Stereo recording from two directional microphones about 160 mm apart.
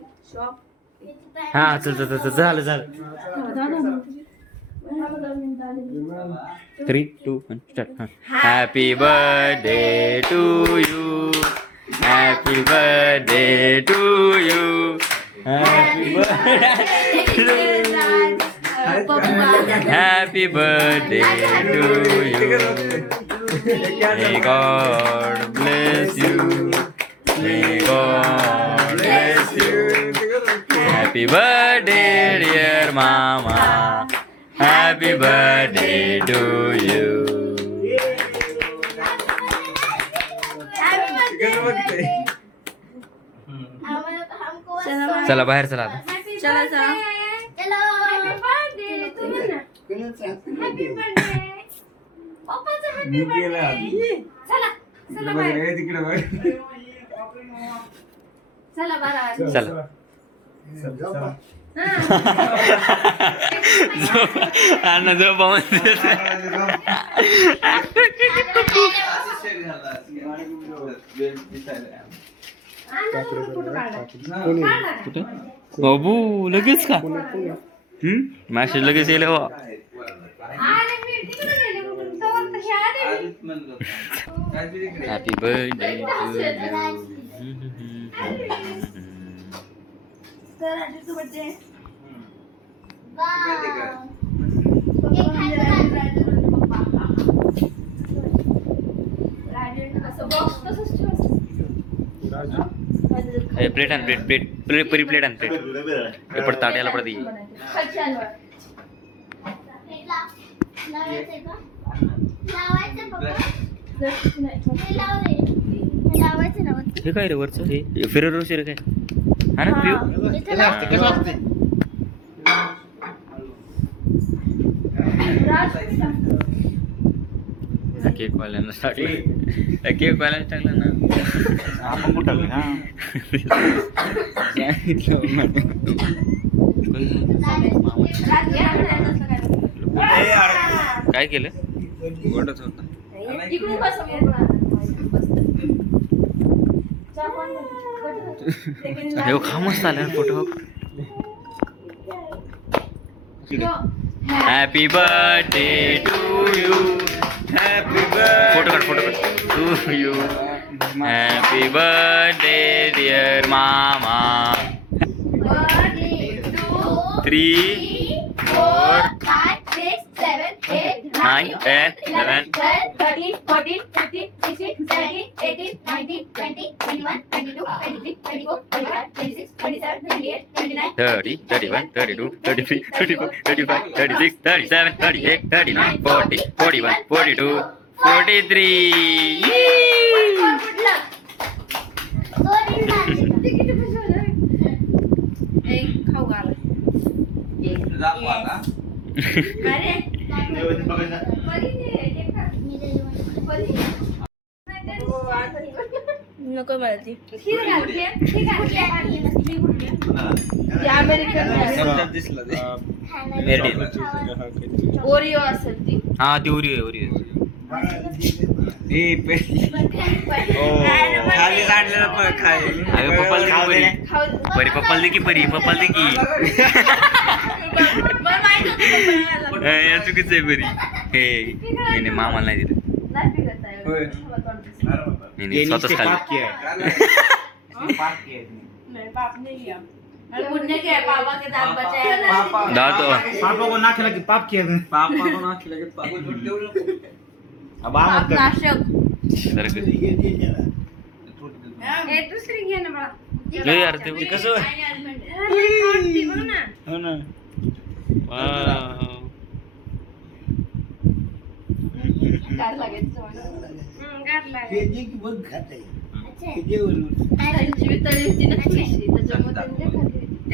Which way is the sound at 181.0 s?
10° right (ahead or behind).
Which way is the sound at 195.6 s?
85° right.